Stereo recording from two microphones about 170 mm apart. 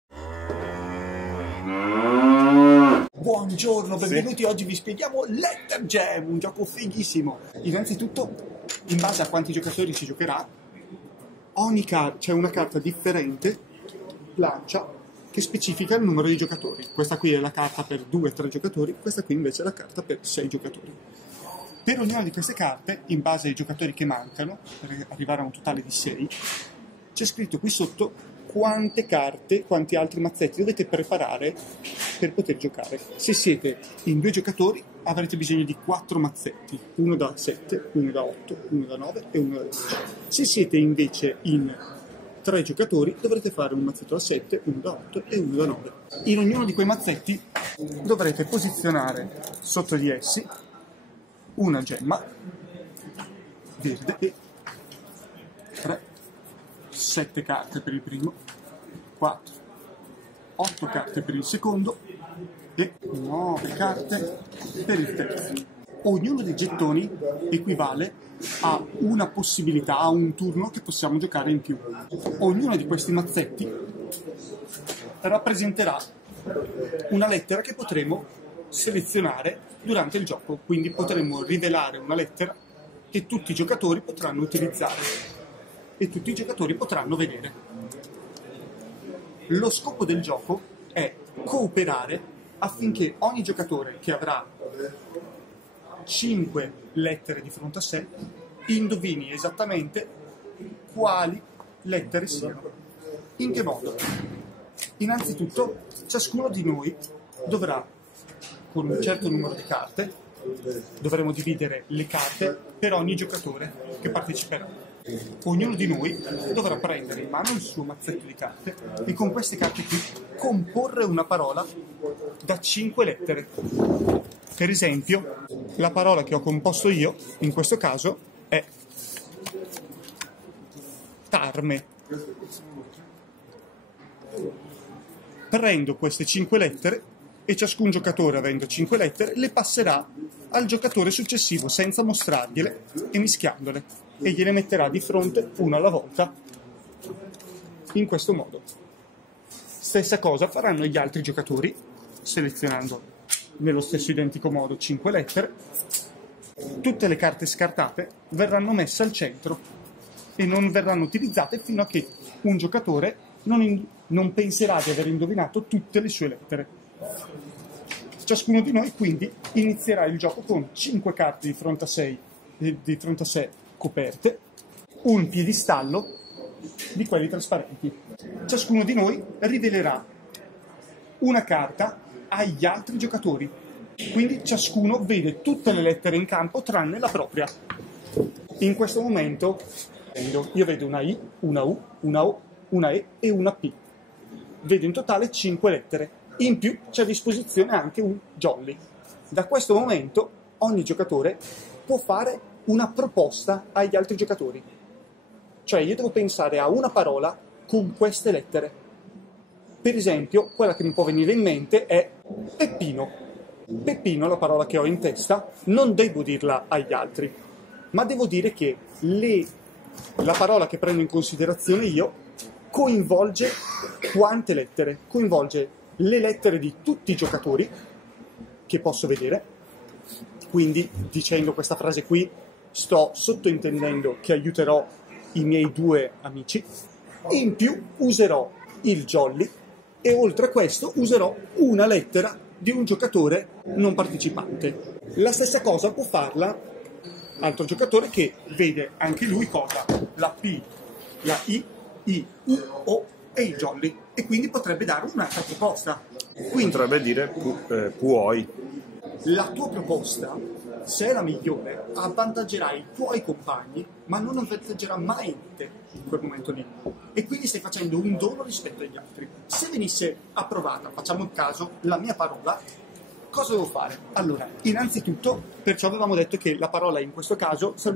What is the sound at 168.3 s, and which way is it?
A woman's voice, 55° left (ahead or behind).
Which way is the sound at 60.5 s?
30° left (ahead or behind).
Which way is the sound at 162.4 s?
45° left (ahead or behind).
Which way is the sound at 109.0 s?
30° left (ahead or behind).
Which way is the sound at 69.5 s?
30° left (ahead or behind).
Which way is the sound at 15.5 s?
40° left (ahead or behind).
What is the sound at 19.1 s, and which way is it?
Speech, 50° left (ahead or behind).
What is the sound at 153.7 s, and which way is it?
Speech, 65° left (ahead or behind).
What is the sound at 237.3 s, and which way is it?
Speech, 35° left (ahead or behind).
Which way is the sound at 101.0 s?
30° left (ahead or behind).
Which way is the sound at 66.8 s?
25° left (ahead or behind).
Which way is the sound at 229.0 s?
35° left (ahead or behind).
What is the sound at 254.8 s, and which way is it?
Speech, 25° left (ahead or behind).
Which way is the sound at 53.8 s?
30° left (ahead or behind).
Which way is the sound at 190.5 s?
35° left (ahead or behind).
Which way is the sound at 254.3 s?
20° left (ahead or behind).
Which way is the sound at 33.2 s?
50° left (ahead or behind).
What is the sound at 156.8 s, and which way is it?
Speech, 50° left (ahead or behind).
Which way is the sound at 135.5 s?
50° left (ahead or behind).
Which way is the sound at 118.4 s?
35° left (ahead or behind).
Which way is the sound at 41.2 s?
40° left (ahead or behind).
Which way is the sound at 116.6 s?
45° left (ahead or behind).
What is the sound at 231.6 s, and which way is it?
Speech, 35° left (ahead or behind).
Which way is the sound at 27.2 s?
45° left (ahead or behind).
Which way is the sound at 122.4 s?
45° left (ahead or behind).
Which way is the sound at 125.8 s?
45° left (ahead or behind).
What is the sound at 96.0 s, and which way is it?
Speech, 30° left (ahead or behind).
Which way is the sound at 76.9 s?
40° left (ahead or behind).